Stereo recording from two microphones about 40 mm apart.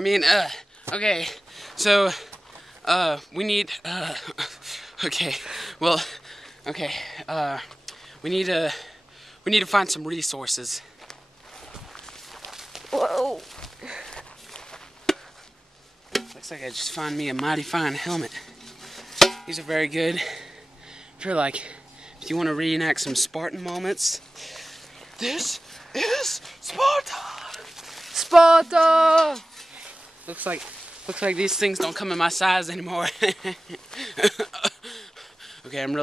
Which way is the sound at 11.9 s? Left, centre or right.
Centre.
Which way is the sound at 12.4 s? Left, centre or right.
Centre.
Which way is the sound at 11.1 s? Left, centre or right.
Centre.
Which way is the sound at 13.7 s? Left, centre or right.
Centre.